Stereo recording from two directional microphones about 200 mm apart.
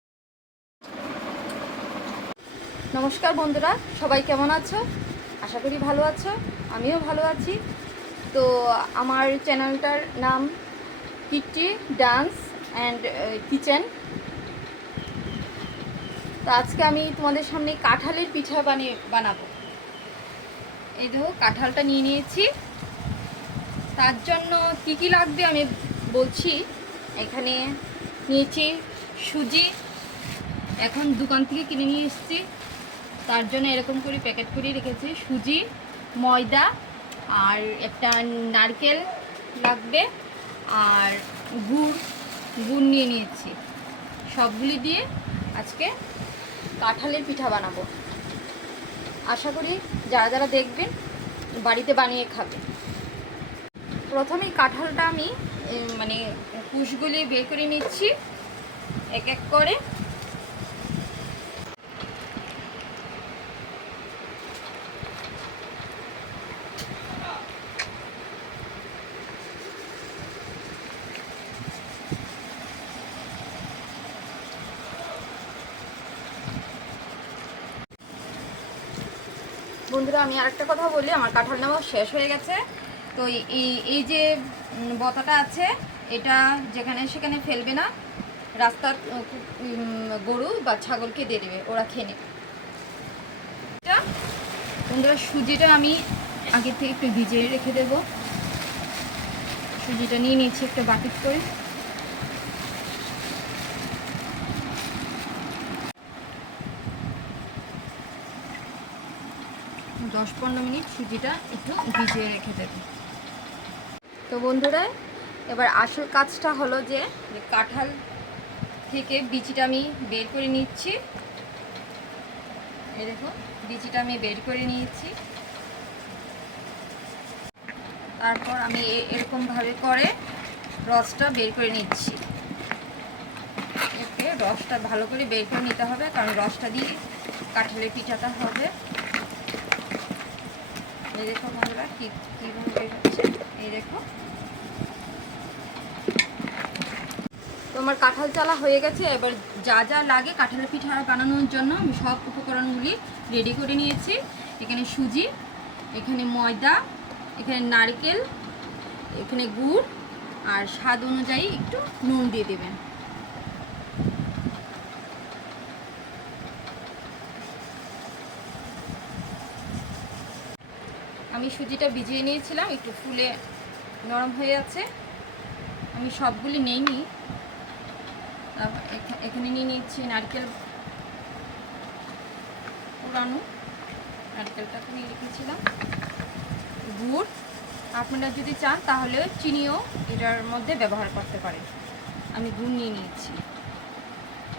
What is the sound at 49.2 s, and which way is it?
Speech, 20° left (ahead or behind).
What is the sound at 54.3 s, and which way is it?
A woman's voice, 10° left (ahead or behind).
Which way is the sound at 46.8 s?
20° left (ahead or behind).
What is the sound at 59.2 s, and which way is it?
Speech, 40° left (ahead or behind).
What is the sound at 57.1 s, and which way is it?
Speech, 50° left (ahead or behind).